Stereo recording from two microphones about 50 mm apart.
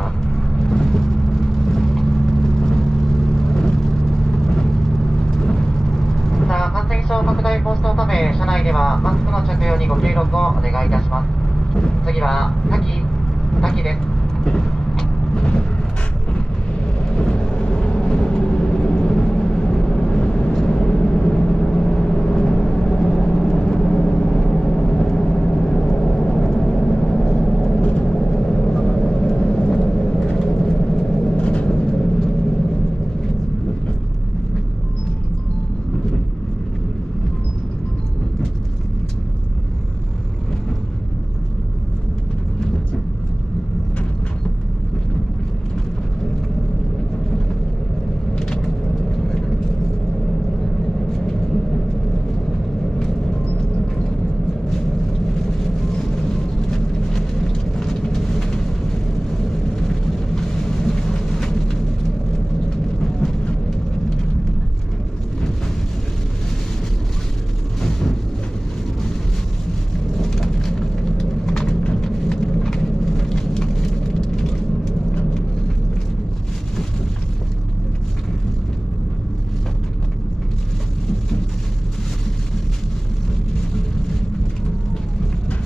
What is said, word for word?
感染症拡大防止のため、車内ではマスクの着用にご協力をお願いいたします。次は滝、滝です。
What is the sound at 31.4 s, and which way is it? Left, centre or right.
Vehicle, left.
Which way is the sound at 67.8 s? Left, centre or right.
Centre.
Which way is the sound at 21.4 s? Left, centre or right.
Centre.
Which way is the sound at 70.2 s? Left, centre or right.
Centre.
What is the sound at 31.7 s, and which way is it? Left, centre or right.
Vehicle, centre.